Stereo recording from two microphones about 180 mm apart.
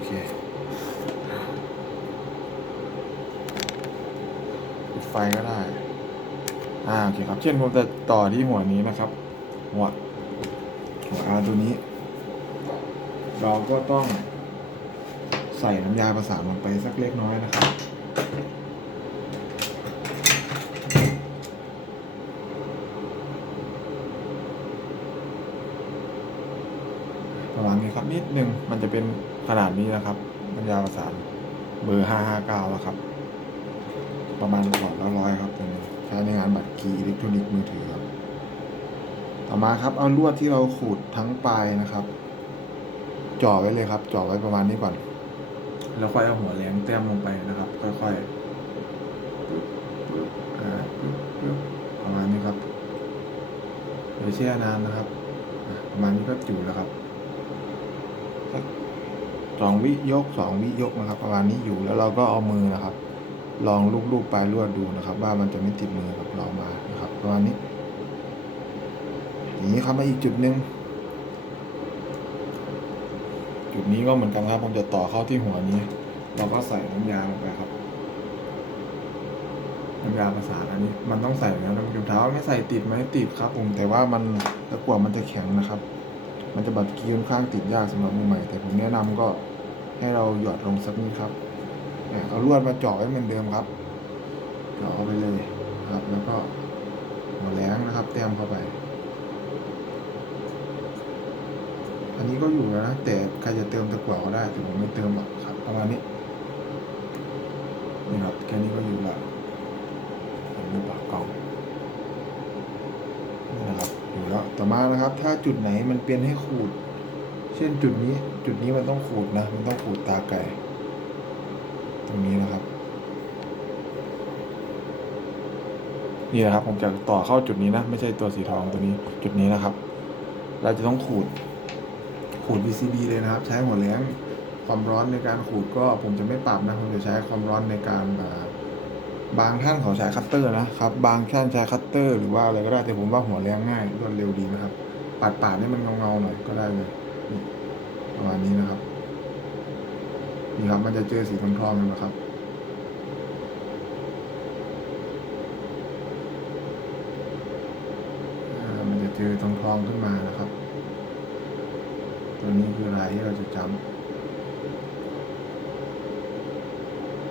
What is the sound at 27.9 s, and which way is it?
A man's voice, 35° right (ahead or behind).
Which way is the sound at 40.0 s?
30° right (ahead or behind).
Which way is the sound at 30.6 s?
25° right (ahead or behind).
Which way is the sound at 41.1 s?
50° right (ahead or behind).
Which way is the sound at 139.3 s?
55° right (ahead or behind).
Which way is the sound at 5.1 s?
20° right (ahead or behind).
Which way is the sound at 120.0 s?
50° right (ahead or behind).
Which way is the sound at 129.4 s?
30° right (ahead or behind).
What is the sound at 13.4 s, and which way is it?
A man's voice, 45° right (ahead or behind).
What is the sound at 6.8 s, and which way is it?
Speech, 20° right (ahead or behind).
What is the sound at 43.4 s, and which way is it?
A man's voice, 40° right (ahead or behind).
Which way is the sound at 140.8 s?
45° right (ahead or behind).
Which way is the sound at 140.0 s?
30° right (ahead or behind).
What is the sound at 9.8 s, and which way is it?
Speech, 35° right (ahead or behind).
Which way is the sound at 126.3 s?
30° right (ahead or behind).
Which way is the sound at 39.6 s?
30° right (ahead or behind).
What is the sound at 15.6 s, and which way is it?
A man's voice, 45° right (ahead or behind).